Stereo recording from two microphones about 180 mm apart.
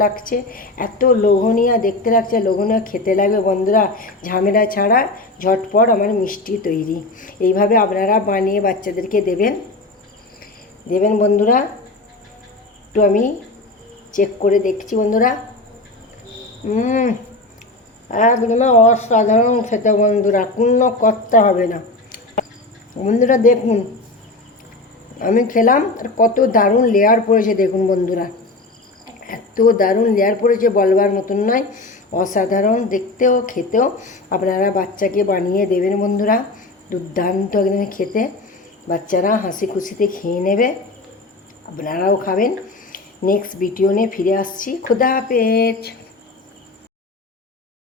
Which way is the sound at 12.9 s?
45° left (ahead or behind).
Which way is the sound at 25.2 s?
50° left (ahead or behind).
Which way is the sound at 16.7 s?
45° left (ahead or behind).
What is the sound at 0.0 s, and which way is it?
Speech, 50° left (ahead or behind).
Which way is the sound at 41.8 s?
50° left (ahead or behind).